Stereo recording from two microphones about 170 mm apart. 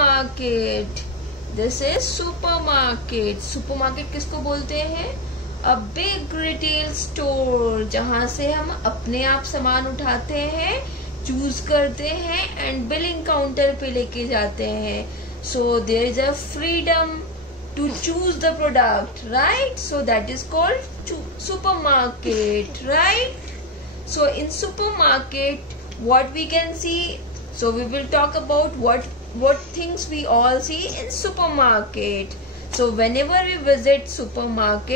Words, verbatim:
Market. This is supermarket. Supermarket किसको बोलते हैं? A big retail store, जहाँ से हम अपने आप सामान उठाते हैं, चूज करते हैं एंड बिलिंग काउंटर पे लेके जाते हैं. So there is a freedom to choose the product, right? So that is called supermarket, right? So in supermarket, what we can see? So we will talk about what what things we all see in supermarket. So whenever we visit supermarket,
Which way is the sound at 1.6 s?
70° left (ahead or behind).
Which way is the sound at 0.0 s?
65° left (ahead or behind).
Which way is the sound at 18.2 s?
55° left (ahead or behind).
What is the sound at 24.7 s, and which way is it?
A woman's voice, 65° left (ahead or behind).